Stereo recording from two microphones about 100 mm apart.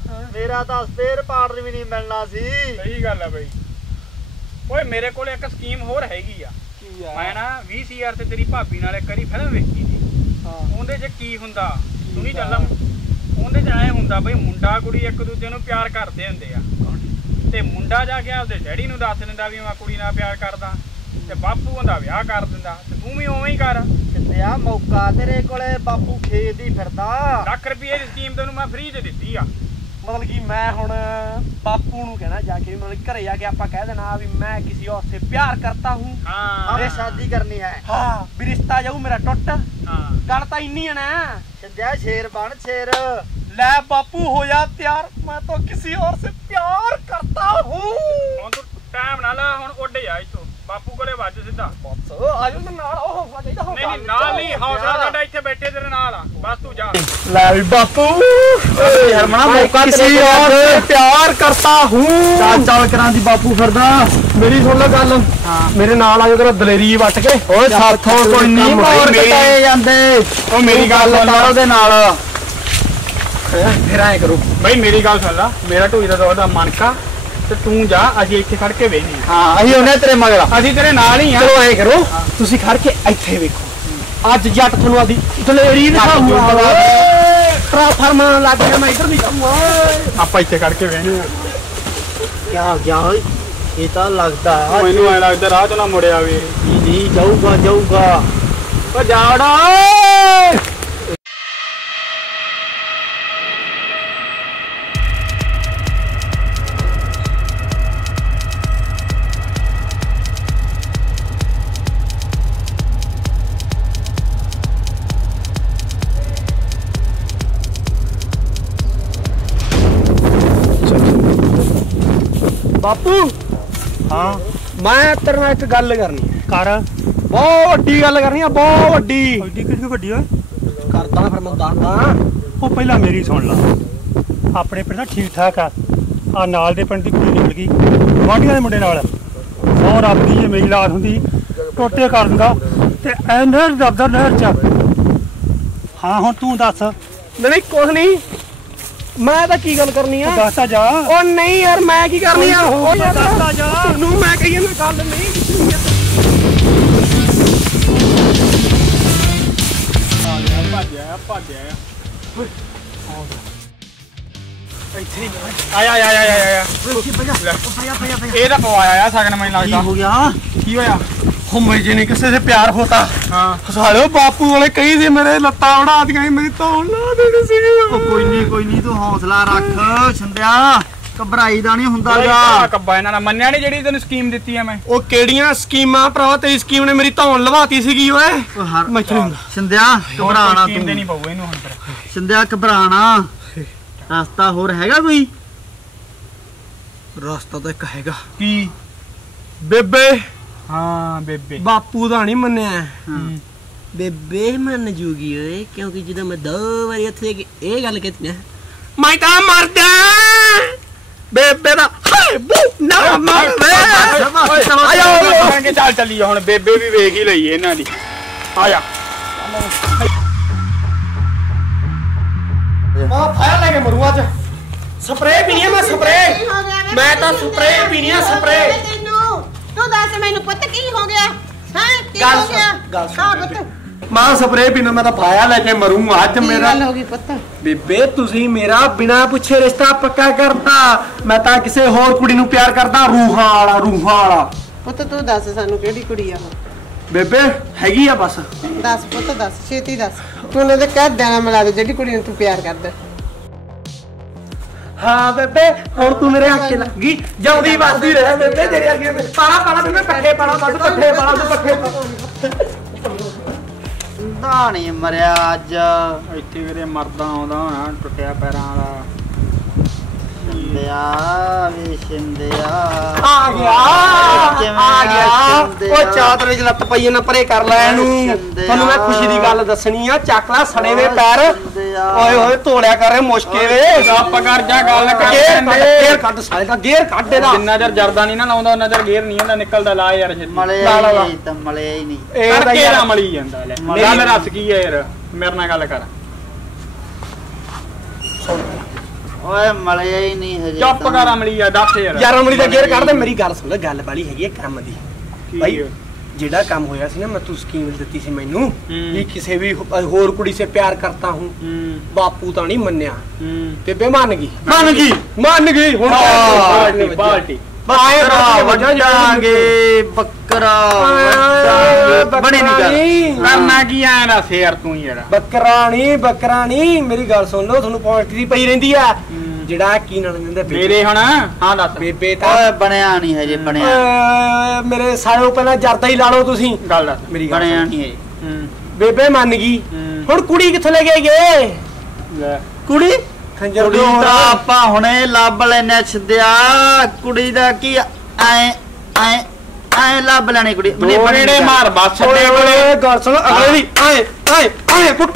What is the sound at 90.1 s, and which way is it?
A man's voice, 5° right (ahead or behind).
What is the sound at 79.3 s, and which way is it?
A man's voice, centre (ahead or behind).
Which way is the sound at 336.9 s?
15° right (ahead or behind).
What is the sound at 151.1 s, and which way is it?
Speech, 10° right (ahead or behind).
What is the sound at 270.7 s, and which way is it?
Speech, 5° right (ahead or behind).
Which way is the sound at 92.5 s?
Centre (ahead or behind).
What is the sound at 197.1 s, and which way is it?
Speech, centre (ahead or behind).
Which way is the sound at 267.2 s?
5° right (ahead or behind).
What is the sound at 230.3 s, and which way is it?
A woman's voice, 5° left (ahead or behind).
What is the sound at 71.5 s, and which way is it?
Speech, 15° left (ahead or behind).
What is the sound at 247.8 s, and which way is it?
A man's voice, 10° right (ahead or behind).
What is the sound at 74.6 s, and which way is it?
Speech, 15° right (ahead or behind).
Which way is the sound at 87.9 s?
25° right (ahead or behind).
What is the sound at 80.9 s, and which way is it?
A man's voice, 10° right (ahead or behind).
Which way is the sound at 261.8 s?
Centre (ahead or behind).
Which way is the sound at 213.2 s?
5° right (ahead or behind).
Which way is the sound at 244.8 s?
5° left (ahead or behind).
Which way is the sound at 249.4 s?
5° left (ahead or behind).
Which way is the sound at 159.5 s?
Centre (ahead or behind).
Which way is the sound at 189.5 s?
10° left (ahead or behind).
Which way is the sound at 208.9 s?
5° right (ahead or behind).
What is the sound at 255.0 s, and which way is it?
A man's voice, 10° right (ahead or behind).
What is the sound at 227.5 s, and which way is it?
A woman's voice, 5° right (ahead or behind).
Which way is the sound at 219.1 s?
Centre (ahead or behind).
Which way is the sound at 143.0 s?
10° left (ahead or behind).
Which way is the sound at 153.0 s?
10° left (ahead or behind).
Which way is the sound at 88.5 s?
50° right (ahead or behind).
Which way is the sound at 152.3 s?
30° right (ahead or behind).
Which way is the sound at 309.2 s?
Centre (ahead or behind).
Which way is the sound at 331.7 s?
5° right (ahead or behind).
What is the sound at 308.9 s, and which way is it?
Speech, 10° right (ahead or behind).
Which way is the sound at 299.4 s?
5° right (ahead or behind).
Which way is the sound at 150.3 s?
10° left (ahead or behind).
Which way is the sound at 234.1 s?
15° right (ahead or behind).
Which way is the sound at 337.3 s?
Centre (ahead or behind).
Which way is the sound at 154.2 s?
5° right (ahead or behind).